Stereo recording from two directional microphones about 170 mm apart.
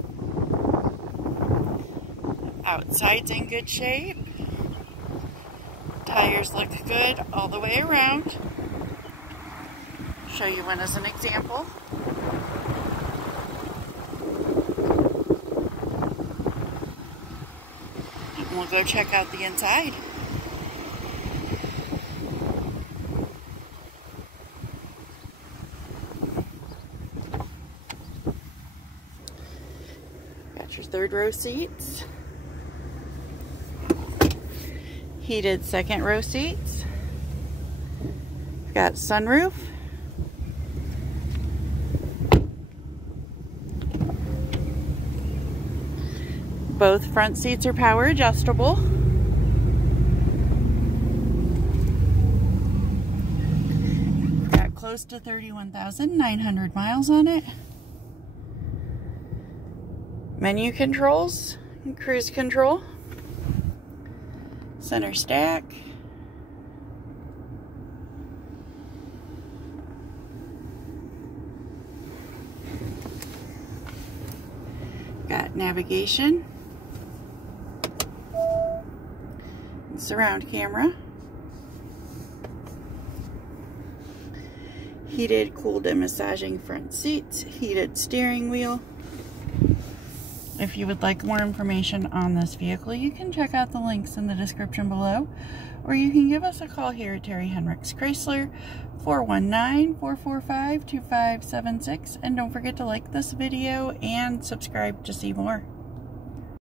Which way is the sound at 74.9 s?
20° right (ahead or behind).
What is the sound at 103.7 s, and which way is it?
Speech, 5° right (ahead or behind).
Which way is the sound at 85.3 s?
15° right (ahead or behind).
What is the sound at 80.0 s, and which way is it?
Speech, 20° right (ahead or behind).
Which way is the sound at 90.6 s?
10° right (ahead or behind).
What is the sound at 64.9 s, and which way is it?
Speech, 35° right (ahead or behind).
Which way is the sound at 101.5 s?
10° right (ahead or behind).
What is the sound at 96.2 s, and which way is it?
Speech, 5° right (ahead or behind).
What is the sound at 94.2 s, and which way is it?
Speech, 10° right (ahead or behind).